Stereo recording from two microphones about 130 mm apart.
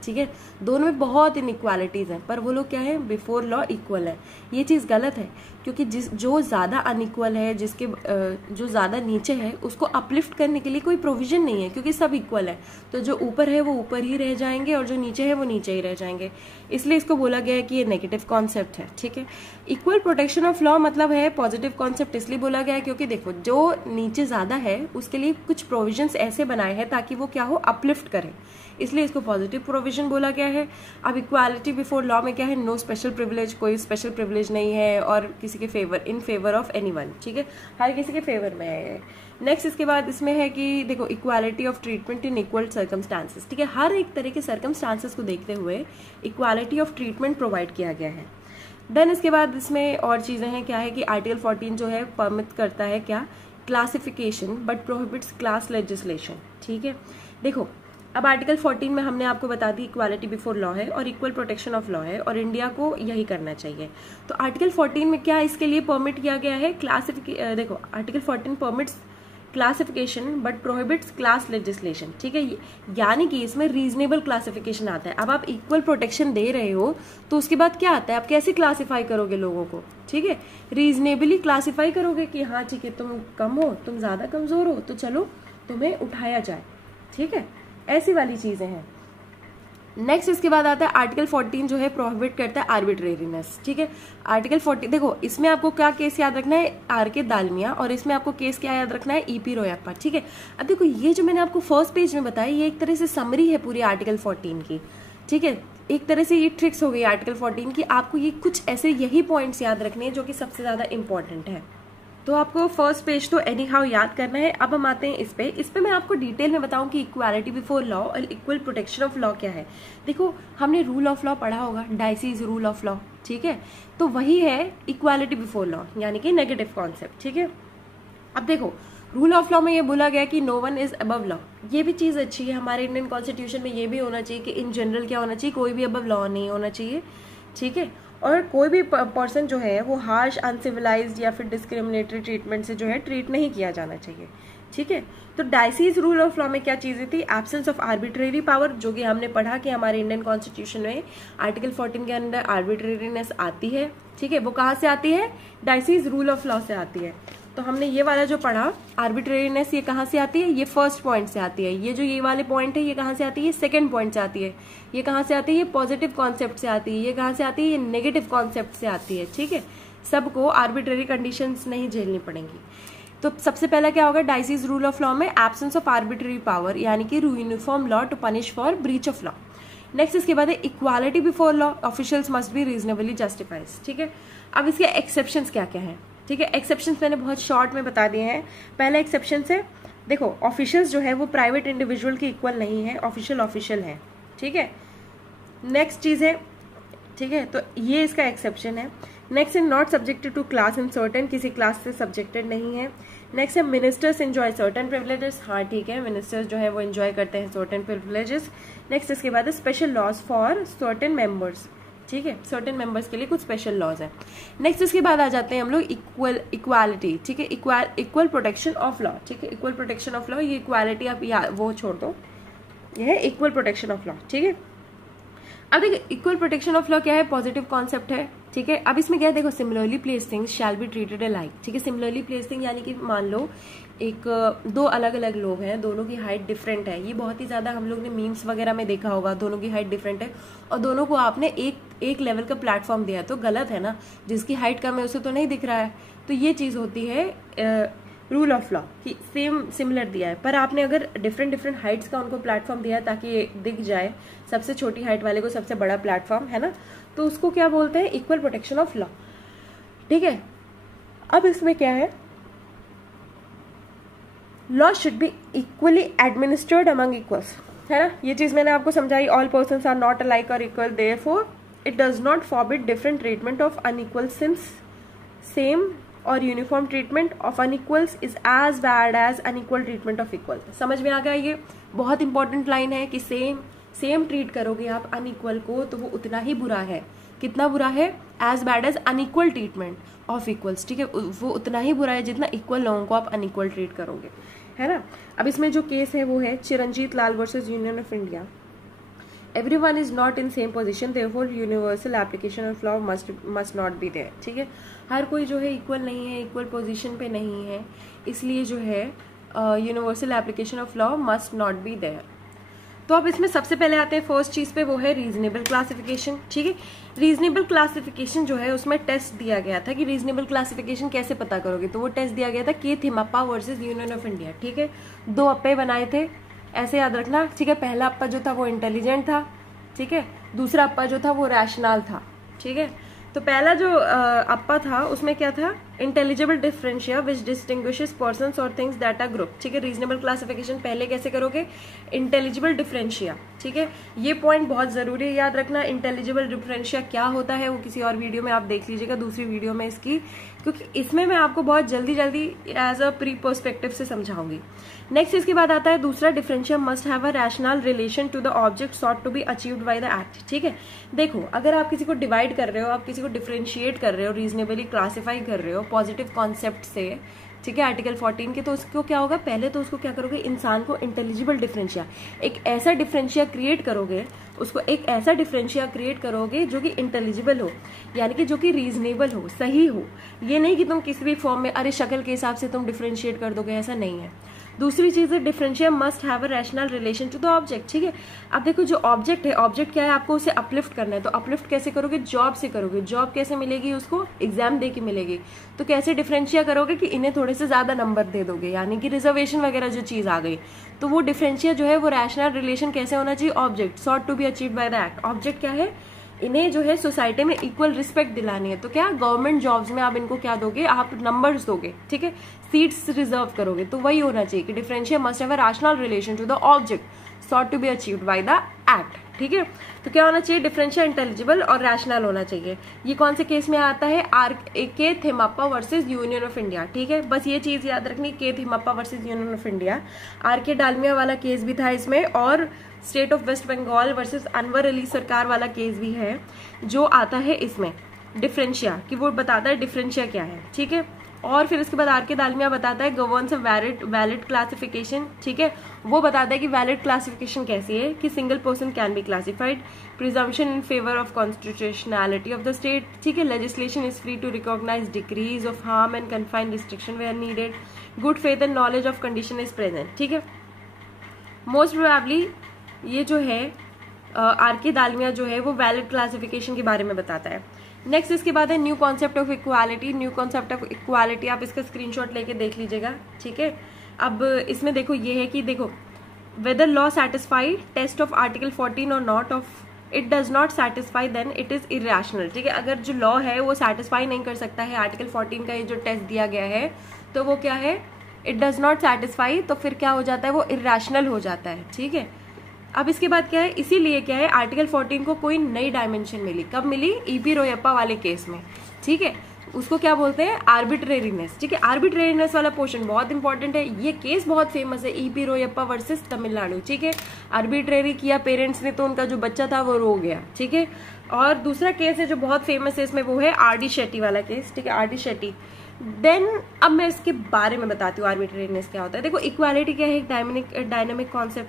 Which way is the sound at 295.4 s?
30° left (ahead or behind).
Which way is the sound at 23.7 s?
5° right (ahead or behind).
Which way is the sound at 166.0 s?
5° left (ahead or behind).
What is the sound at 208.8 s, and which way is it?
A woman's voice, 15° left (ahead or behind).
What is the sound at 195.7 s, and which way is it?
A woman's voice, centre (ahead or behind).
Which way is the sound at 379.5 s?
10° left (ahead or behind).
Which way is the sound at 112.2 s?
10° left (ahead or behind).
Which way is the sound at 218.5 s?
20° right (ahead or behind).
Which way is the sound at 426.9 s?
5° left (ahead or behind).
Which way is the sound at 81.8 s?
10° right (ahead or behind).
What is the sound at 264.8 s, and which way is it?
A woman's voice, 20° left (ahead or behind).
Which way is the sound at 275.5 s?
15° left (ahead or behind).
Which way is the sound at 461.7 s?
10° left (ahead or behind).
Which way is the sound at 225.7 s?
10° left (ahead or behind).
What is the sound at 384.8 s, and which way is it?
A woman's voice, 15° left (ahead or behind).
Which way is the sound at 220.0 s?
5° right (ahead or behind).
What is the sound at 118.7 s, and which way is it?
Speech, 5° left (ahead or behind).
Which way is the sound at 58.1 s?
Centre (ahead or behind).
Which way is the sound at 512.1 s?
10° right (ahead or behind).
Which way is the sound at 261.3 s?
15° left (ahead or behind).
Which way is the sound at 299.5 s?
25° left (ahead or behind).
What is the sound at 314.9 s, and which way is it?
A woman's voice, 10° right (ahead or behind).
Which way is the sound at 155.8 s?
15° right (ahead or behind).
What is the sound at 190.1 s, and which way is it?
A woman's voice, 5° left (ahead or behind).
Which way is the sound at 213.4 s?
Centre (ahead or behind).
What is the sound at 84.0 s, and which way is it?
A woman's voice, 15° right (ahead or behind).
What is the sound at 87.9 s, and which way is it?
A woman's voice, 20° right (ahead or behind).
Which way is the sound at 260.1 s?
5° left (ahead or behind).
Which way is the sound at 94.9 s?
Centre (ahead or behind).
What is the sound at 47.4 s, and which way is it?
Speech, 5° left (ahead or behind).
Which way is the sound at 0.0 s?
Centre (ahead or behind).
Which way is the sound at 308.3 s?
5° left (ahead or behind).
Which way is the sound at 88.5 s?
35° right (ahead or behind).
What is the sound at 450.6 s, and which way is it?
A woman's voice, 10° left (ahead or behind).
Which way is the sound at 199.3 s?
10° left (ahead or behind).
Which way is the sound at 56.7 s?
10° right (ahead or behind).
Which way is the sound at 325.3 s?
5° right (ahead or behind).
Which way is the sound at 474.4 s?
Centre (ahead or behind).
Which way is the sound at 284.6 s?
5° left (ahead or behind).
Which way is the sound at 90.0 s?
Centre (ahead or behind).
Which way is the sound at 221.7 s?
10° left (ahead or behind).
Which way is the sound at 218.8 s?
35° right (ahead or behind).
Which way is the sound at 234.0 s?
Centre (ahead or behind).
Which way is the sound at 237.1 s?
Centre (ahead or behind).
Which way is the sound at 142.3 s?
Centre (ahead or behind).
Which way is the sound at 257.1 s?
10° left (ahead or behind).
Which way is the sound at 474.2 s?
5° left (ahead or behind).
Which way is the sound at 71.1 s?
Centre (ahead or behind).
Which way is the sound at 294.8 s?
10° left (ahead or behind).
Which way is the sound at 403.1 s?
Centre (ahead or behind).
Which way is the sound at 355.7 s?
10° left (ahead or behind).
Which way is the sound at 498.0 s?
5° left (ahead or behind).